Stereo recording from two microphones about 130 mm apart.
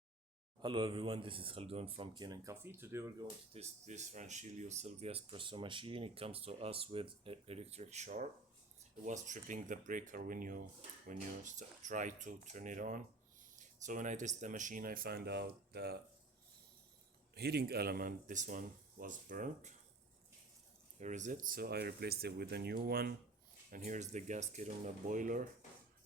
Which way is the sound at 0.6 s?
35° right (ahead or behind).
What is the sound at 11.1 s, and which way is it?
Speech, 70° right (ahead or behind).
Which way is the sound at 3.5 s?
60° right (ahead or behind).